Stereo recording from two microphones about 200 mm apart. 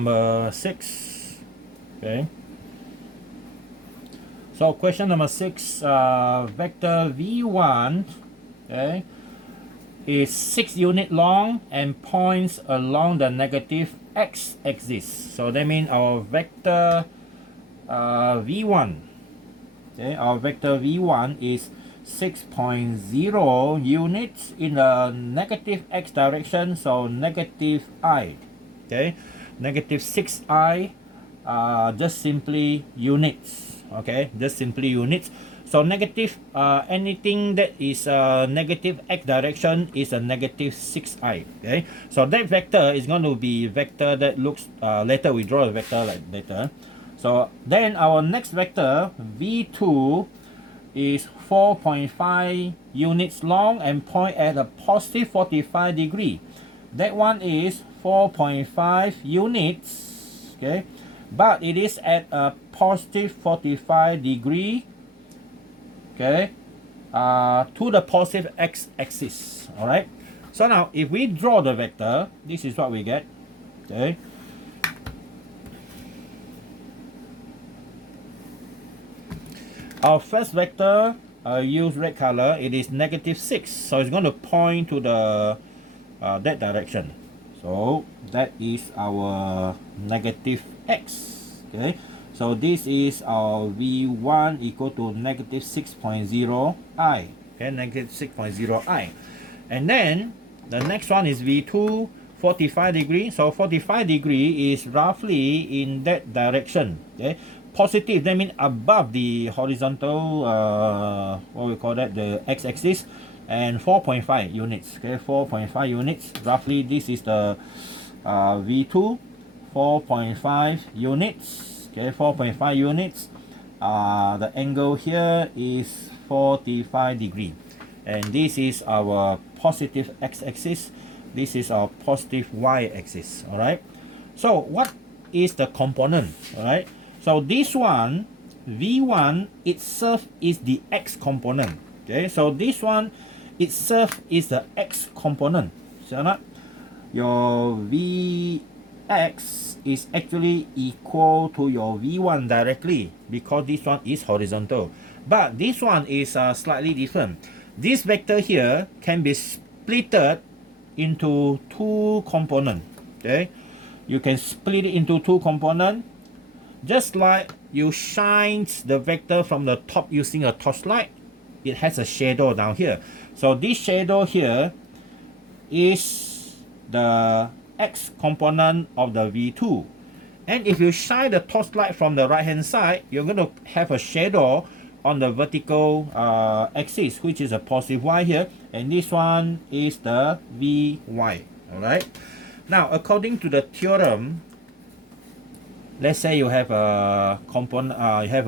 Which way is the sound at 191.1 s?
50° right (ahead or behind).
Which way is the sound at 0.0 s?
45° right (ahead or behind).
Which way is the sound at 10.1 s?
30° right (ahead or behind).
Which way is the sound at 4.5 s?
35° right (ahead or behind).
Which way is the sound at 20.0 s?
25° right (ahead or behind).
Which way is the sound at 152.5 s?
50° right (ahead or behind).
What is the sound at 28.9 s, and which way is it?
Speech, 40° right (ahead or behind).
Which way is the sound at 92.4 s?
25° right (ahead or behind).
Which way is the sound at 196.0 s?
40° right (ahead or behind).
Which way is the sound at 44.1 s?
35° right (ahead or behind).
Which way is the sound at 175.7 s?
30° right (ahead or behind).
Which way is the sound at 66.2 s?
25° right (ahead or behind).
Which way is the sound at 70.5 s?
50° right (ahead or behind).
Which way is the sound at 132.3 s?
40° right (ahead or behind).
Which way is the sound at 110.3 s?
25° right (ahead or behind).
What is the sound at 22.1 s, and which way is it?
Speech, 25° right (ahead or behind).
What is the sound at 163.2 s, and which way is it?
Speech, 45° right (ahead or behind).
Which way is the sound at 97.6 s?
50° right (ahead or behind).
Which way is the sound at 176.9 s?
30° right (ahead or behind).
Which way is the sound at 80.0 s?
35° right (ahead or behind).